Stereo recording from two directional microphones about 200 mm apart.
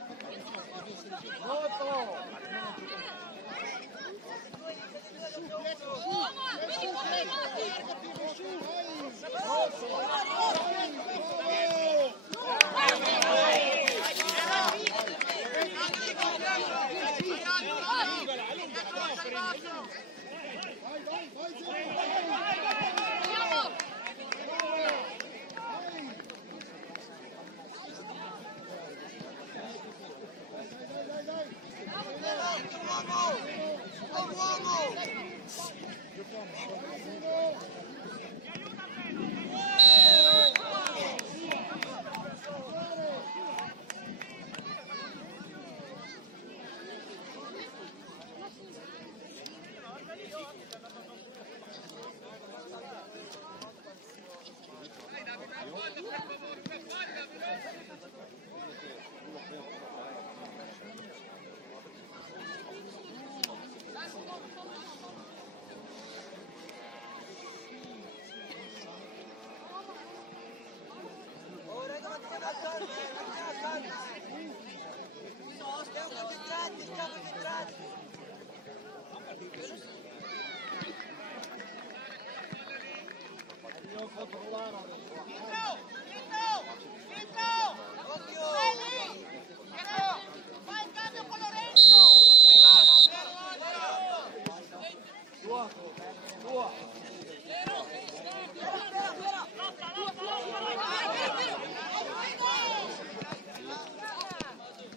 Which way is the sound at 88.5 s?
5° left (ahead or behind).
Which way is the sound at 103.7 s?
5° left (ahead or behind).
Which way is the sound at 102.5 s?
25° right (ahead or behind).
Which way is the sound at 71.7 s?
15° left (ahead or behind).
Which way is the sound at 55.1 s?
60° right (ahead or behind).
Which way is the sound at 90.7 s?
5° left (ahead or behind).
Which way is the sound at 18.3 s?
35° right (ahead or behind).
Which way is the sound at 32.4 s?
20° left (ahead or behind).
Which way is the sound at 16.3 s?
30° left (ahead or behind).